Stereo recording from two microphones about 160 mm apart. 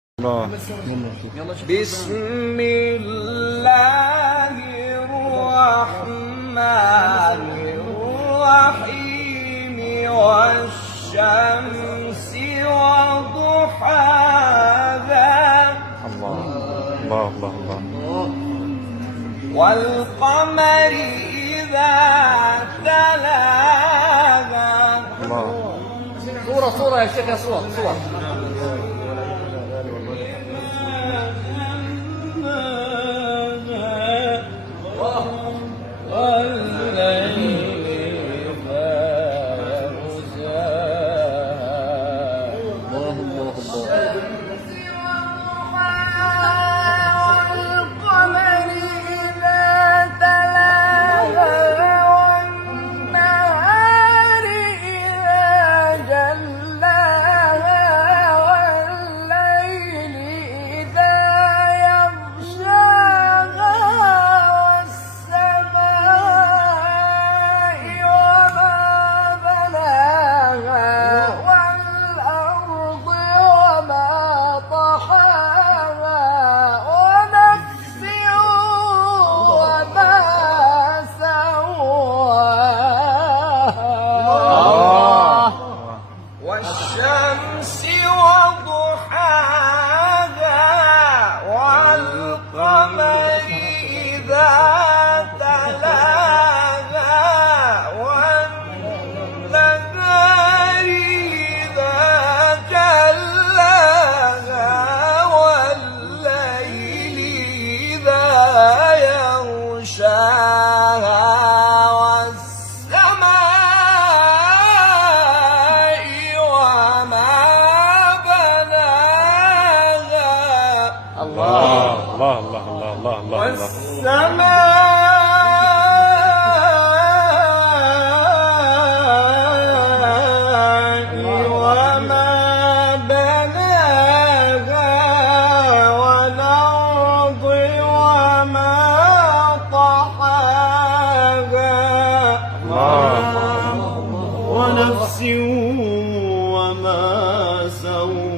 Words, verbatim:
بسم الله الرحمن الرحيم والشمس وضحاها الله الله الله الله والقمر إذا تلاها صورة صورة يا شيخ يا صور صور والليل إذا يغشاها الله الله والقمر إذا تلاها والنهار إذا جلاها والليل إذا يغشاها والسماء وما بناها والأرض وما طحاها ونفس وما سواها والشمس وضحاها والقمر إذا تلاها والنهار إذا جلاها والليل إذا يغشاها والسماء وما بناها الله الله الله الله الله الله والسماء وما بناها والأرض وما طحاها ونفس وما سواها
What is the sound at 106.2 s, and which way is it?
Music, 20° left (ahead or behind).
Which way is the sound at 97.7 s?
20° left (ahead or behind).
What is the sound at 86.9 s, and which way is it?
Music, 20° left (ahead or behind).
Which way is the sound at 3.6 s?
30° left (ahead or behind).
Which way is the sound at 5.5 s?
30° left (ahead or behind).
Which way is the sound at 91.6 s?
20° left (ahead or behind).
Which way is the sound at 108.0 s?
25° left (ahead or behind).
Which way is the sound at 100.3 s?
20° left (ahead or behind).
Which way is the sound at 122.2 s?
10° left (ahead or behind).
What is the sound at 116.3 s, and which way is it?
Music, 40° left (ahead or behind).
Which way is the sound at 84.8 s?
30° right (ahead or behind).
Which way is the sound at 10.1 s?
30° left (ahead or behind).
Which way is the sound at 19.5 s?
30° left (ahead or behind).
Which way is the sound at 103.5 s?
20° left (ahead or behind).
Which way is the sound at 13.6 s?
45° left (ahead or behind).